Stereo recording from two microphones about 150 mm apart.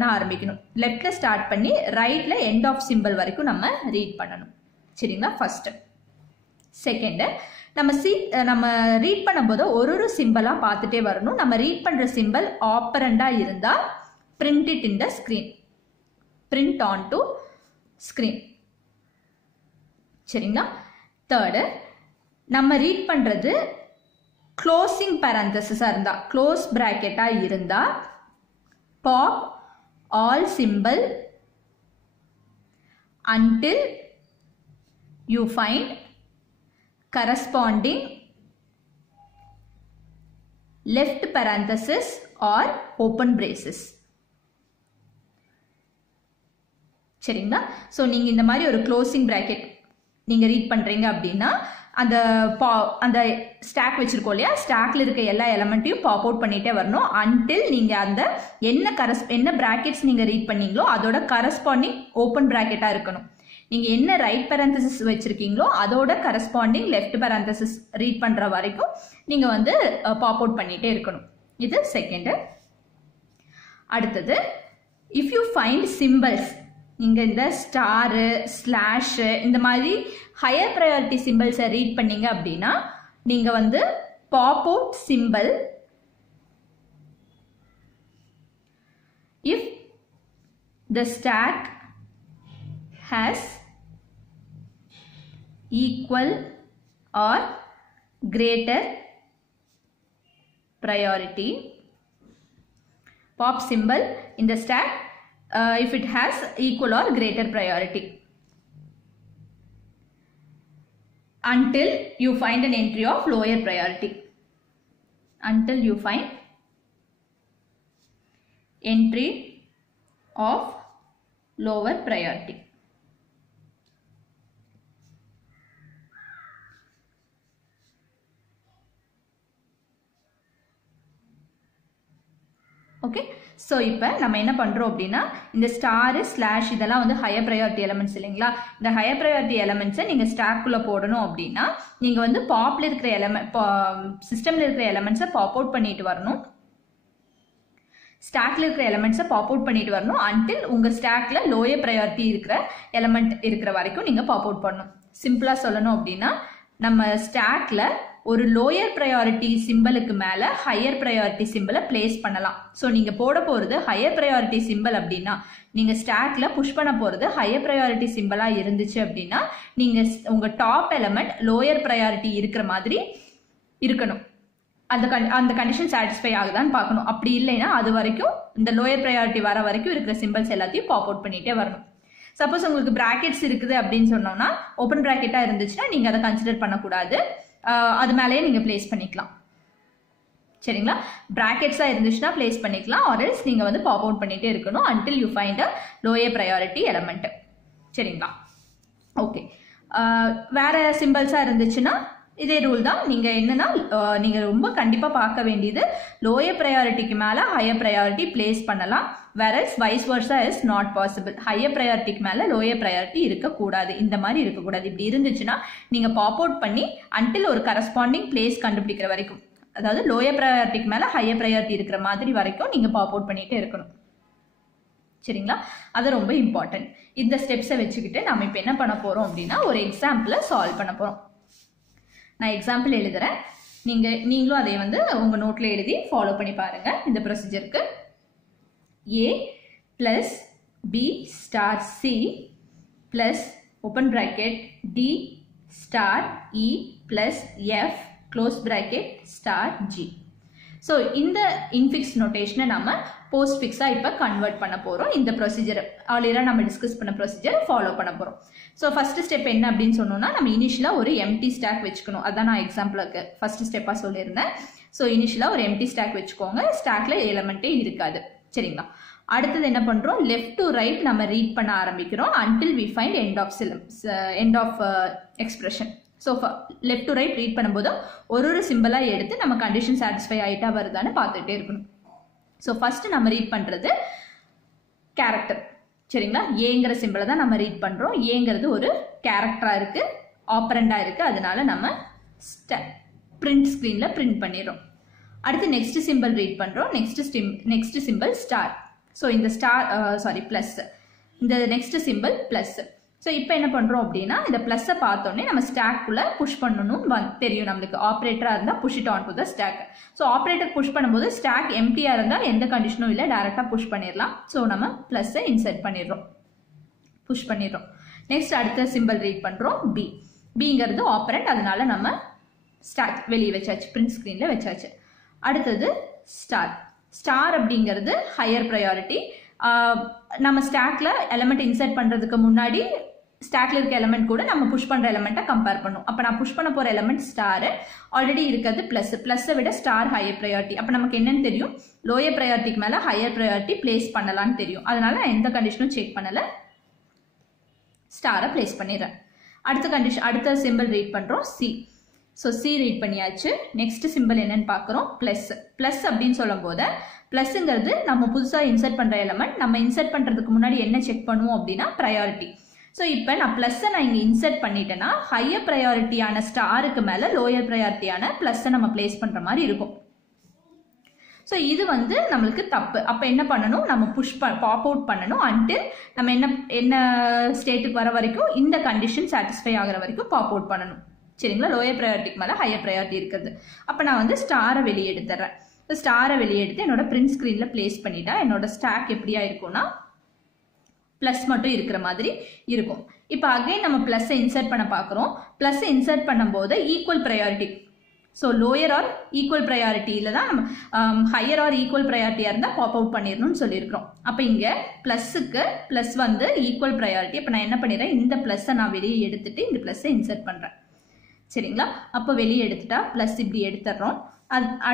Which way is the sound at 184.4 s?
10° left (ahead or behind).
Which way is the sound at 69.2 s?
20° left (ahead or behind).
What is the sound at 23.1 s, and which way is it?
A woman's voice, 25° left (ahead or behind).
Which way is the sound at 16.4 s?
20° left (ahead or behind).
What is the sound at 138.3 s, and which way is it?
A woman's voice, 15° left (ahead or behind).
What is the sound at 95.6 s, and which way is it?
A woman's voice, 15° left (ahead or behind).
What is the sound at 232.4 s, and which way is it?
A woman's voice, 10° left (ahead or behind).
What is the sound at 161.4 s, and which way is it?
A woman's voice, 15° left (ahead or behind).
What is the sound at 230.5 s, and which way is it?
A woman's voice, 10° left (ahead or behind).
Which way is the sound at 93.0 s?
10° left (ahead or behind).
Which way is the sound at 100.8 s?
10° left (ahead or behind).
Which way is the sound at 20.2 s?
25° left (ahead or behind).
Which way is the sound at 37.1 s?
20° left (ahead or behind).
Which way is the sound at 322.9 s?
15° left (ahead or behind).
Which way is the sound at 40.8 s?
20° left (ahead or behind).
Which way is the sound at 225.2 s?
15° left (ahead or behind).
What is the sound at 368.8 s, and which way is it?
A woman's voice, 15° left (ahead or behind).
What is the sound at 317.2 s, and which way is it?
A woman's voice, 15° left (ahead or behind).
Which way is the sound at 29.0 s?
20° left (ahead or behind).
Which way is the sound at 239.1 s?
15° left (ahead or behind).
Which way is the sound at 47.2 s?
20° left (ahead or behind).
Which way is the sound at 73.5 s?
20° left (ahead or behind).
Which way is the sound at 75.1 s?
15° left (ahead or behind).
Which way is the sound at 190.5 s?
10° left (ahead or behind).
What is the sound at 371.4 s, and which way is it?
A woman's voice, 15° left (ahead or behind).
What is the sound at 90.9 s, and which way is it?
A woman's voice, 10° left (ahead or behind).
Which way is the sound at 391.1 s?
15° left (ahead or behind).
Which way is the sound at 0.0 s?
20° left (ahead or behind).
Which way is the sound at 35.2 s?
15° left (ahead or behind).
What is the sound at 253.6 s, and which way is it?
A woman's voice, 20° left (ahead or behind).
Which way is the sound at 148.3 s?
15° left (ahead or behind).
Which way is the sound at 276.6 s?
20° left (ahead or behind).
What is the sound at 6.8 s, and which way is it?
A woman's voice, 20° left (ahead or behind).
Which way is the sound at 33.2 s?
20° left (ahead or behind).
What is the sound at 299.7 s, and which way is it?
A woman's voice, 20° left (ahead or behind).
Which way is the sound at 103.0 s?
15° left (ahead or behind).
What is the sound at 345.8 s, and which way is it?
A woman's voice, 20° left (ahead or behind).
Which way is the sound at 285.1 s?
20° left (ahead or behind).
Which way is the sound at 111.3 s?
5° left (ahead or behind).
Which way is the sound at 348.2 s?
20° left (ahead or behind).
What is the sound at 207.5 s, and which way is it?
Speech, 15° left (ahead or behind).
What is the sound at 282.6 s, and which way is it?
A woman's voice, 20° left (ahead or behind).